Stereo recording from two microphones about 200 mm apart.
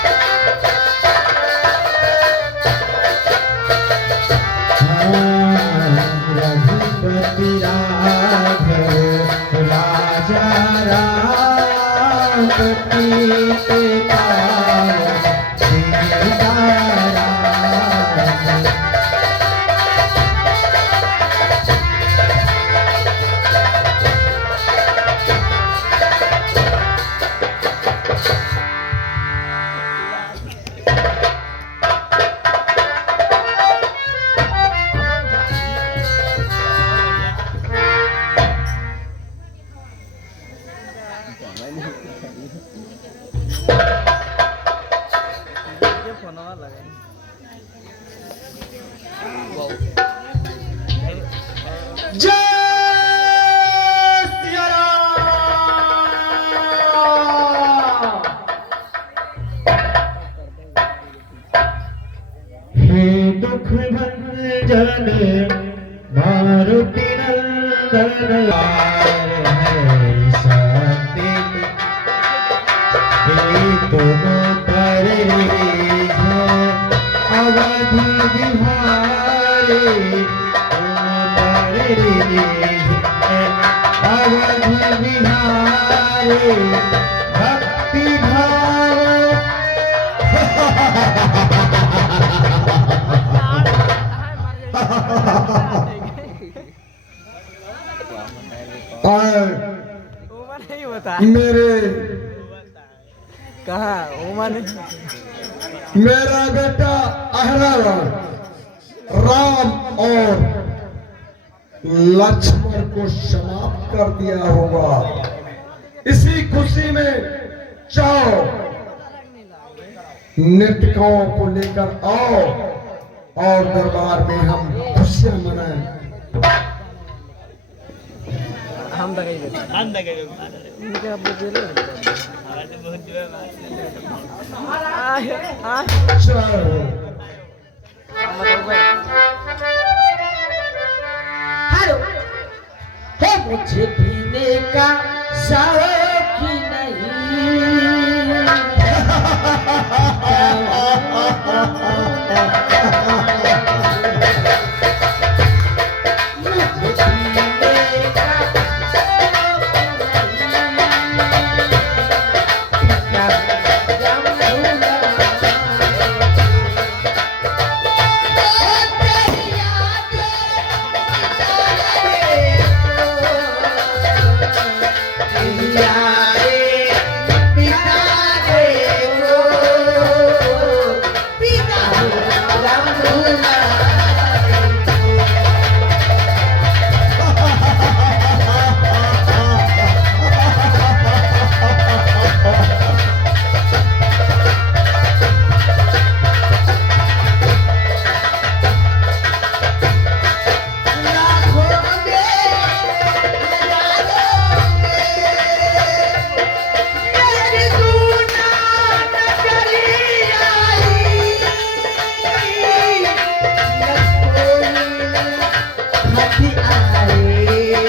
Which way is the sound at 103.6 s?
10° left (ahead or behind).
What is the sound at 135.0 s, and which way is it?
A woman's voice, 5° left (ahead or behind).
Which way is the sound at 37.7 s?
45° right (ahead or behind).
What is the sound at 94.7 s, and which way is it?
Music, 45° right (ahead or behind).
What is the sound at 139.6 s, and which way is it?
Music, 45° right (ahead or behind).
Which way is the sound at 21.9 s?
45° right (ahead or behind).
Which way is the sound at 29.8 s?
15° left (ahead or behind).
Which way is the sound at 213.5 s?
45° right (ahead or behind).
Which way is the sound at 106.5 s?
45° right (ahead or behind).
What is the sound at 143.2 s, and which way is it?
Music, 45° right (ahead or behind).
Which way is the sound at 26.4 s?
45° right (ahead or behind).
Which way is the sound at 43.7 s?
45° right (ahead or behind).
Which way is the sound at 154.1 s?
45° right (ahead or behind).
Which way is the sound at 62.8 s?
45° right (ahead or behind).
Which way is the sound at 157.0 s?
45° right (ahead or behind).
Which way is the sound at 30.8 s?
45° right (ahead or behind).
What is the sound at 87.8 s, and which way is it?
Music, 45° right (ahead or behind).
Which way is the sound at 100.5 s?
10° left (ahead or behind).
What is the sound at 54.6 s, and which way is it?
Music, 45° right (ahead or behind).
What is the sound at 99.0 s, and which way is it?
Music, 45° right (ahead or behind).